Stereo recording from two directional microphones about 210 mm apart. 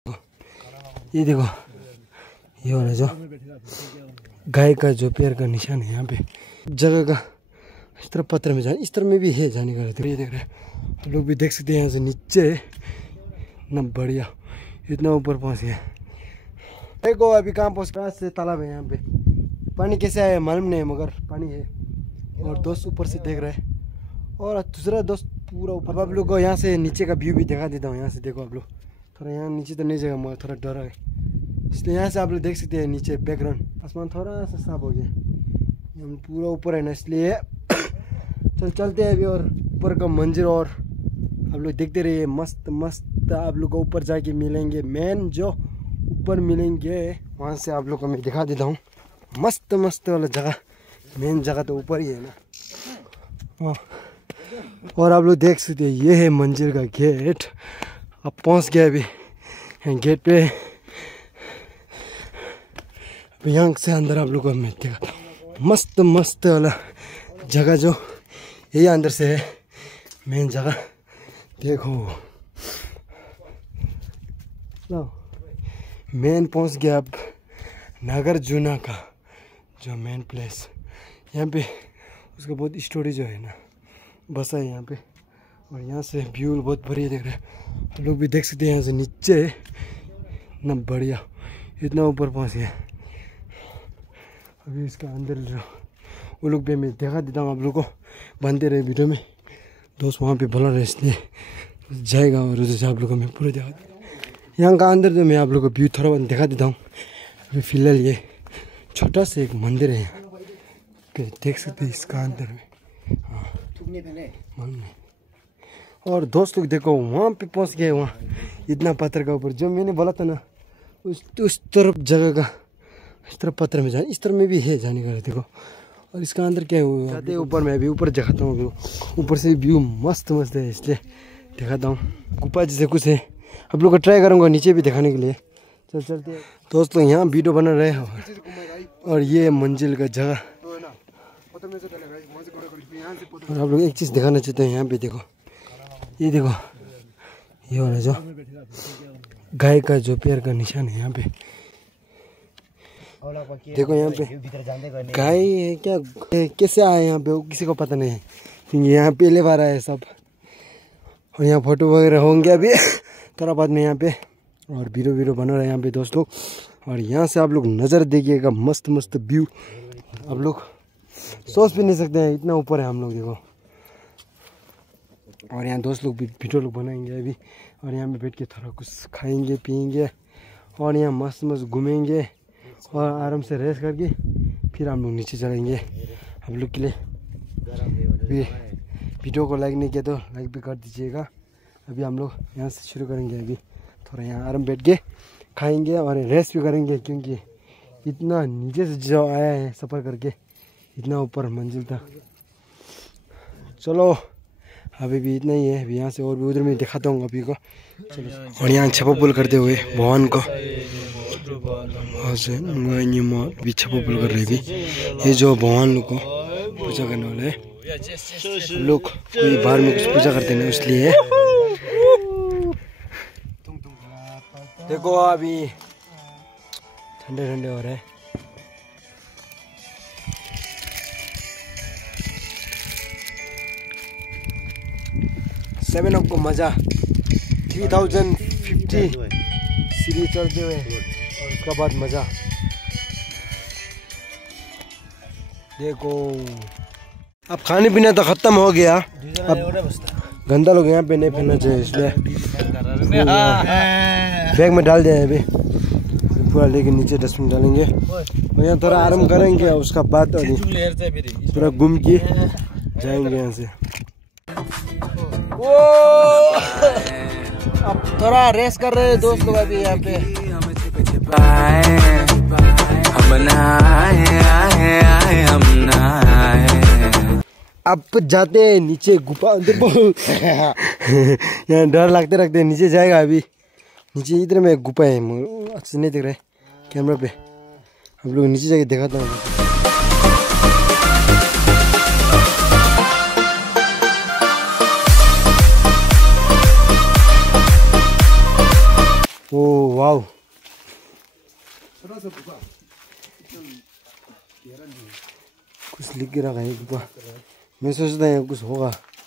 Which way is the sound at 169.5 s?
40° right (ahead or behind).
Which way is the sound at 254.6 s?
5° left (ahead or behind).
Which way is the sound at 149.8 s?
20° right (ahead or behind).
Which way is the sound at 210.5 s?
25° right (ahead or behind).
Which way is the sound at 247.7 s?
5° right (ahead or behind).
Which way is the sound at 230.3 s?
45° right (ahead or behind).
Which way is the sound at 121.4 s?
40° right (ahead or behind).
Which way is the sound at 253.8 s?
55° right (ahead or behind).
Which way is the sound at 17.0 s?
Centre (ahead or behind).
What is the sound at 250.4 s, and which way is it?
Speech, 25° right (ahead or behind).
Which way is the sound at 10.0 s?
5° left (ahead or behind).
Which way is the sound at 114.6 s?
20° right (ahead or behind).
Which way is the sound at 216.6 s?
20° right (ahead or behind).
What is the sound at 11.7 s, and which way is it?
Speech, 25° left (ahead or behind).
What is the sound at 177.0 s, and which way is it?
Speech, 5° left (ahead or behind).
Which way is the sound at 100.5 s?
30° right (ahead or behind).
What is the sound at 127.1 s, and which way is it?
Speech, 5° right (ahead or behind).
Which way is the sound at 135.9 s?
20° right (ahead or behind).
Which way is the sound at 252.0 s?
Centre (ahead or behind).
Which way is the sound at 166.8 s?
5° right (ahead or behind).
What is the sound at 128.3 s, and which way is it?
Speech, 10° left (ahead or behind).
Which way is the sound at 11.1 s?
45° left (ahead or behind).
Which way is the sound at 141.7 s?
30° left (ahead or behind).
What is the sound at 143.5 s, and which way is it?
Speech, 5° left (ahead or behind).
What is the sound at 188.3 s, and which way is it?
Speech, centre (ahead or behind).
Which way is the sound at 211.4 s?
20° right (ahead or behind).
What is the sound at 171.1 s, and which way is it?
Speech, 15° left (ahead or behind).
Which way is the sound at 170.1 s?
20° right (ahead or behind).